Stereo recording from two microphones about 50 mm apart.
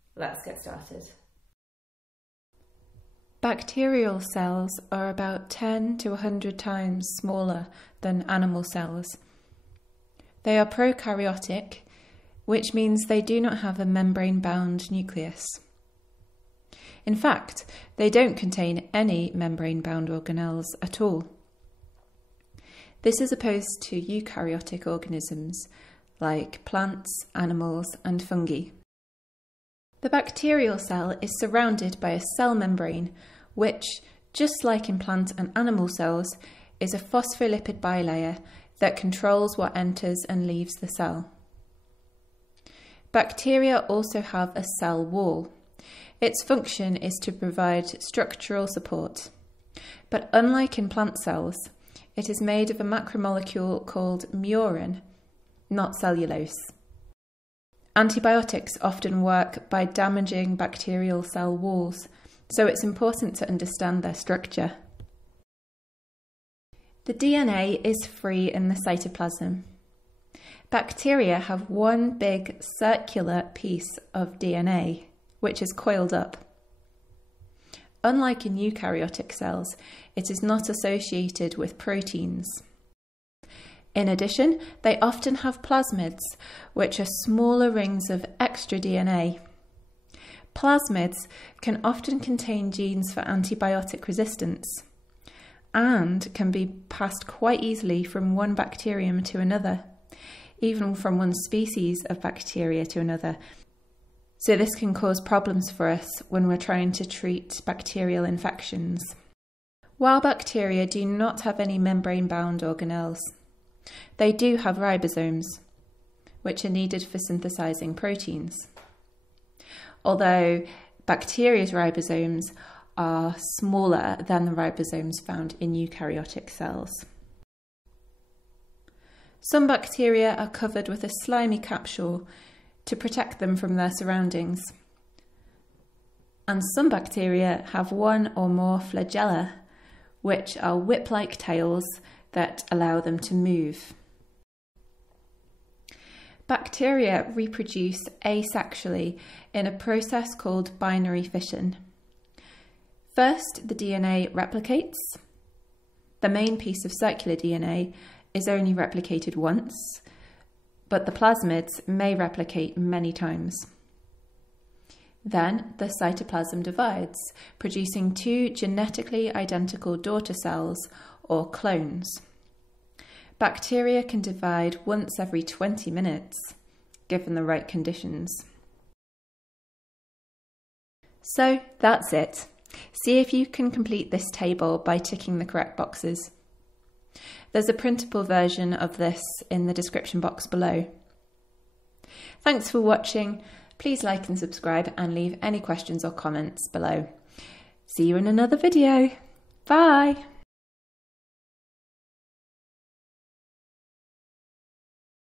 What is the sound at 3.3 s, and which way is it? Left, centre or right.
A woman's voice, centre.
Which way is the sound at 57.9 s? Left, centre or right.
Centre.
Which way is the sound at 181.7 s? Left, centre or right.
Centre.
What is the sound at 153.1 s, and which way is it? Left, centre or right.
A woman's voice, centre.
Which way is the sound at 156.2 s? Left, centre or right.
Centre.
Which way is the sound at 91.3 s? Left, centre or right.
Centre.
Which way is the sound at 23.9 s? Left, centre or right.
Centre.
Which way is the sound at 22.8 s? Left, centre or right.
Centre.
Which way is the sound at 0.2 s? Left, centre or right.
Right.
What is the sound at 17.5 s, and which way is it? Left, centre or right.
A woman's voice, centre.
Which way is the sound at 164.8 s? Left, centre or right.
Centre.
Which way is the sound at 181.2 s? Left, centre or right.
Centre.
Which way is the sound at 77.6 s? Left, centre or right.
Centre.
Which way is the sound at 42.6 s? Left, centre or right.
Centre.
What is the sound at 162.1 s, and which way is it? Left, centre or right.
A woman's voice, centre.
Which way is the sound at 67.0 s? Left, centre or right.
Centre.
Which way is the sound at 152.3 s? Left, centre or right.
Centre.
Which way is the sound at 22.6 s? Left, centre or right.
Centre.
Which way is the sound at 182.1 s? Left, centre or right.
Centre.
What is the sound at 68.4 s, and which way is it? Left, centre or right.
Speech, centre.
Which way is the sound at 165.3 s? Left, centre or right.
Centre.